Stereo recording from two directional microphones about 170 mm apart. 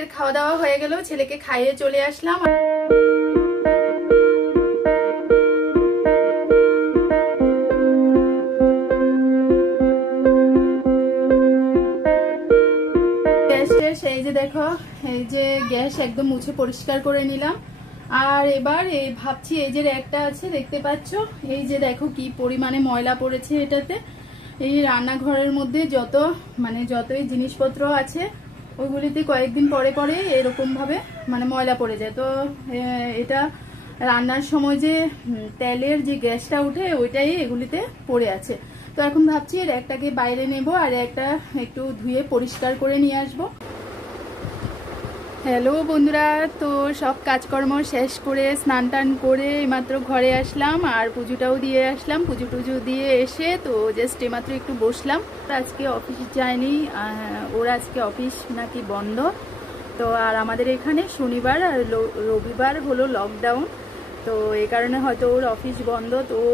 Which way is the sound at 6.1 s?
5° right (ahead or behind).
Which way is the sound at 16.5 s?
20° left (ahead or behind).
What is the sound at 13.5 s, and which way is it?
Music, 15° left (ahead or behind).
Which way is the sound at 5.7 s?
10° left (ahead or behind).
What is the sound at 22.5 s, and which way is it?
A woman's voice, 30° left (ahead or behind).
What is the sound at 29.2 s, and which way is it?
A woman's voice, 15° left (ahead or behind).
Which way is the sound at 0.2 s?
Centre (ahead or behind).